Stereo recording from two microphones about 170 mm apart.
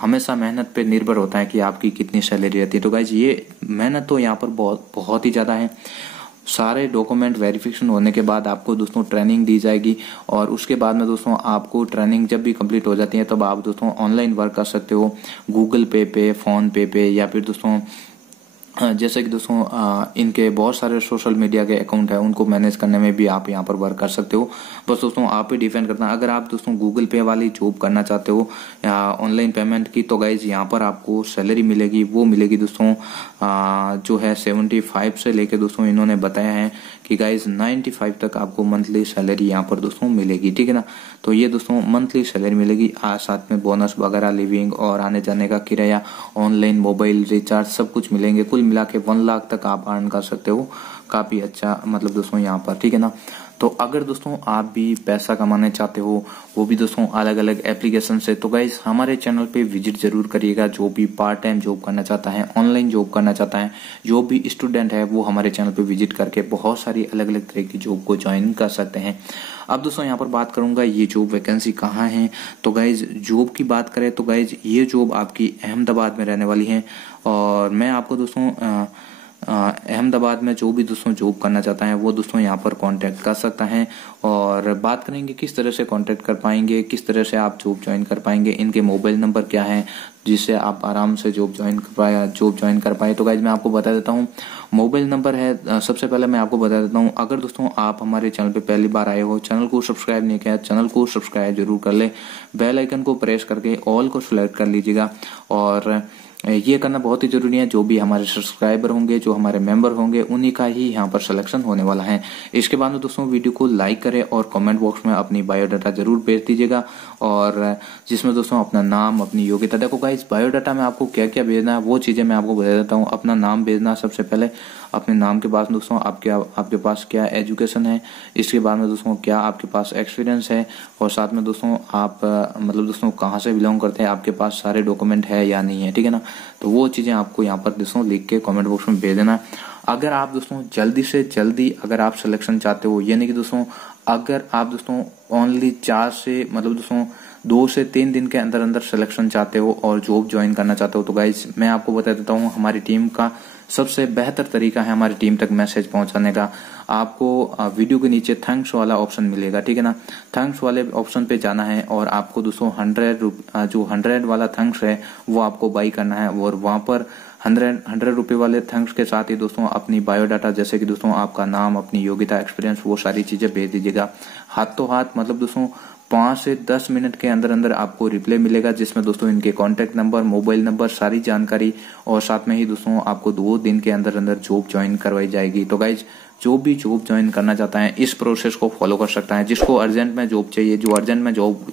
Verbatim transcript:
हमेशा मेहनत पे निर्भर होता है कि आपकी कितनी सैलरी रहती है। तो गाइज ये मेहनत तो यहाँ पर बहुत बहुत ही ज़्यादा है। सारे डॉक्यूमेंट वेरिफिकेशन होने के बाद आपको दोस्तों ट्रेनिंग दी जाएगी और उसके बाद में दोस्तों आपको ट्रेनिंग जब भी कंप्लीट हो जाती है तब आप दोस्तों ऑनलाइन वर्क कर सकते हो गूगल पे पे, फोन पे पे या फिर दोस्तों जैसे कि दोस्तों इनके बहुत सारे सोशल मीडिया के अकाउंट है उनको मैनेज करने में भी आप यहाँ पर वर्क कर सकते हो। बस दोस्तों आप ही डिपेंड करता है। अगर आप दोस्तों गूगल पे वाली जॉब करना चाहते हो या ऑनलाइन पेमेंट की तो गाइज यहाँ पर आपको सैलरी मिलेगी, वो मिलेगी दोस्तों जो है सेवेंटी फाइव से लेके दोस्तों इन्होंने बताया है कि गाइज नाइन्टी फाइव तक आपको मंथली सैलरी यहाँ पर दोस्तों मिलेगी, ठीक है ना। तो ये दोस्तों मंथली सैलरी मिलेगी, आज साथ में बोनस वगैरह, लिविंग और आने जाने का किराया, ऑनलाइन मोबाइल रिचार्ज सब कुछ मिलेंगे। कुल मिला के वन लाख तक आप अर्न कर सकते हो, काफी अच्छा मतलब दोस्तों यहाँ पर, ठीक है ना। तो अगर दोस्तों आप भी पैसा कमाने चाहते हो वो भी दोस्तों अलग अलग एप्लीकेशन से, तो गाइज हमारे चैनल पे विजिट जरूर करिएगा। जो भी पार्ट टाइम जॉब करना चाहता है, ऑनलाइन जॉब करना चाहता है, जो भी स्टूडेंट है वो हमारे चैनल पे विजिट करके बहुत सारी अलग अलग तरह की जॉब को ज्वाइन कर सकते हैं। अब दोस्तों यहाँ पर बात करूंगा ये जॉब वैकेंसी कहाँ है। तो गाइज जॉब की बात करें तो गाइज ये जॉब आपकी अहमदाबाद में रहने वाली है और मैं आपको दोस्तों आ, अहमदाबाद में जो भी दोस्तों जॉब करना चाहता है वो दोस्तों यहाँ पर कांटेक्ट कर सकता है। और बात करेंगे किस तरह से कांटेक्ट कर पाएंगे, किस तरह से आप जॉब ज्वाइन कर पाएंगे, इनके मोबाइल नंबर क्या है जिससे आप आराम से जॉब ज्वाइन कर पाए जॉब ज्वाइन कर पाए। तो गाइज मैं आपको बता देता हूँ मोबाइल नंबर है। सबसे पहले मैं आपको बता देता हूँ, अगर दोस्तों आप हमारे चैनल पे पहली बार आए हो, चैनल को सब्सक्राइब नहीं किया, चैनल को सब्सक्राइब जरूर कर ले, बेल आइकन को प्रेस करके ऑल को सिलेक्ट कर लीजिएगा। और ये करना बहुत ही जरूरी है। जो भी हमारे सब्सक्राइबर होंगे, जो हमारे मेंबर होंगे, उन्हीं का ही यहाँ पर सिलेक्शन होने वाला है। इसके बाद में दोस्तों वीडियो को लाइक करें और कमेंट बॉक्स में अपनी बायोडाटा जरूर भेज दीजिएगा और जिसमें दोस्तों अपना नाम, अपनी योग्यता, देखो गाइस बायोडाटा में आपको क्या क्या भेजना है वो चीजें मैं आपको बता देता हूँ। अपना नाम भेजना सबसे पहले, अपने नाम के बाद दोस्तों आपके आपके पास क्या एजुकेशन है, इसके बाद में दोस्तों क्या आपके पास एक्सपीरियंस है और साथ में दोस्तों आप मतलब दोस्तों कहाँ से बिलोंग करते हैं, आपके पास सारे डॉक्यूमेंट है या नहीं है, ठीक है ना। तो वो चीजें आपको यहाँ पर दोस्तों लिख के कमेंट बॉक्स में भेज देना। अगर आप दोस्तों जल्दी से जल्दी अगर आप सिलेक्शन चाहते हो, यानी कि दोस्तों अगर आप दोस्तों ओनली चार से मतलब दोस्तों दो से तीन दिन के अंदर अंदर सिलेक्शन चाहते हो और जॉब ज्वाइन करना चाहते हो, तो गाइज मैं आपको बता देता हूँ हमारी टीम का सबसे बेहतर तरीका है हमारी टीम तक मैसेज पहुंचाने का। आपको वीडियो के नीचे थैंक्स वाला ऑप्शन मिलेगा, ठीक है ना। थैंक्स वाले ऑप्शन पे जाना है और आपको दोस्तों हंड्रेड जो हंड्रेड वाला थैंक्स है वो आपको बाई करना है और वहां पर हंड्रेड हंड्रेड रुपए वाले थैंक्स के साथ ही दोस्तों अपनी बायोडाटा जैसे कि दोस्तों आपका नाम, अपनी योग्यता, एक्सपीरियंस, वो सारी चीजें भेज दीजिएगा हाथों हाथ। मतलब दोस्तों पांच से दस मिनट के अंदर अंदर आपको रिप्लाई मिलेगा जिसमें दोस्तों इनके कॉन्टेक्ट नंबर, मोबाइल नंबर, सारी जानकारी और साथ में ही दोस्तों आपको दो दिन के अंदर अंदर जॉब ज्वाइन करवाई जाएगी। तो गाइज जो भी जॉब ज्वाइन करना चाहता है इस प्रोसेस को फॉलो कर सकता है। जिसको अर्जेंट में जॉब चाहिए, जो अर्जेंट में जॉब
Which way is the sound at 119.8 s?
20° right (ahead or behind).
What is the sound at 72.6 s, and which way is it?
Speech, 50° right (ahead or behind).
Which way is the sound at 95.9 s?
30° right (ahead or behind).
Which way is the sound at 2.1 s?
35° right (ahead or behind).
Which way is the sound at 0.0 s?
5° right (ahead or behind).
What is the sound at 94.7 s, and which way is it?
Speech, 35° right (ahead or behind).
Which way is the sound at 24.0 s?
35° right (ahead or behind).